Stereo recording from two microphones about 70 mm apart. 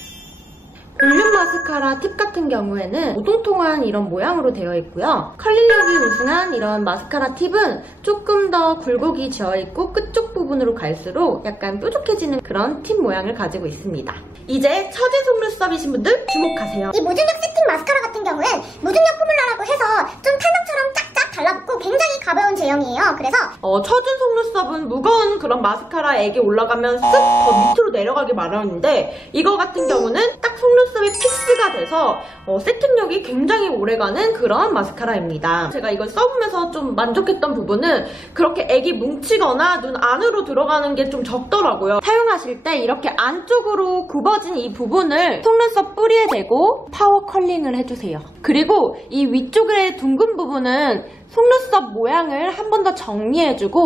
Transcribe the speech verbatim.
볼륨 마스카라 팁 같은 경우에는 오동통한 이런 모양으로 되어 있고요. 컬리력이 우승한 이런 마스카라 팁은 조금 더 굴곡이 지어있고 끝쪽 부분으로 갈수록 약간 뾰족해지는 그런 팁 모양을 가지고 있습니다. 이제 처진 속눈썹이신 분들 주목하세요. 이 무중력 세팅 마스카라 같은 경우는 무중력 포뮬라라고 해서 좀 탄성처럼 짝짝 달라붙고 굉장히 가벼운 제형이에요. 그래서 어, 처진 속눈썹은 무거운 그런 마스카라액이 올라가면 쓱 더 밑으로 내려가기 마련인데 이거 같은 경우는 딱 속눈썹이 픽스가 돼서 어, 세팅력이 굉장히 오래가는 그런 마스카라입니다. 제가 이걸 써보면서 좀 만족했던 부분은 그렇게 액이 뭉치거나 눈 안으로 들어가는 게 좀 적더라고요. 사용하실 때 이렇게 안쪽으로 굽어진 이 부분을 속눈썹 뿌리에 대고 파워 컬링을 해주세요. 그리고 이 위쪽의 둥근 부분은 속눈썹 모양을 한 번 더 정리해주고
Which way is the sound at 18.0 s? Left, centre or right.
Centre.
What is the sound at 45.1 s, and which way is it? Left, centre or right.
A woman's voice, centre.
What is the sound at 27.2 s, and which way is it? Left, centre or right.
Speech, left.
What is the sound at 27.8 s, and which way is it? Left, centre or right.
A man's voice, centre.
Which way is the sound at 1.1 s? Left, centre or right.
Right.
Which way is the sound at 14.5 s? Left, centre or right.
Centre.